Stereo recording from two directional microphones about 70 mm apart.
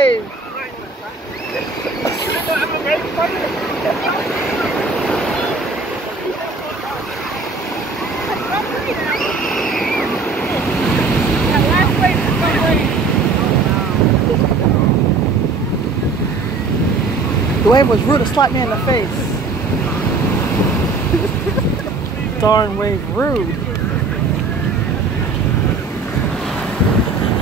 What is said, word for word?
Dwayne was rude to slap me in the face. Darn Wave rude.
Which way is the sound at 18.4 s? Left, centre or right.
Left.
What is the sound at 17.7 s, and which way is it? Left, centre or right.
Speech, left.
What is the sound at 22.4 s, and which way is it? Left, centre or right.
Speech, left.